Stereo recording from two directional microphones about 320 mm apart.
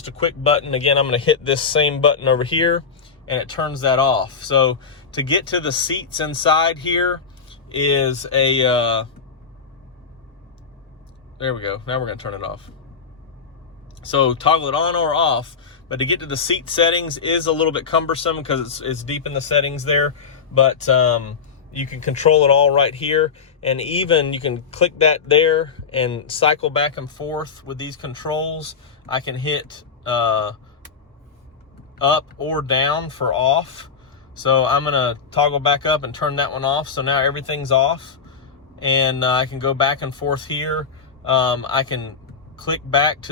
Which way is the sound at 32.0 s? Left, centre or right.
Centre.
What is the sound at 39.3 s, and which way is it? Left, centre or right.
Speech, centre.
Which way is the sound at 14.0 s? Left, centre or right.
Centre.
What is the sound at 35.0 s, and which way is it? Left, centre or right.
Speech, centre.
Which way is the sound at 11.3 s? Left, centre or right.
Centre.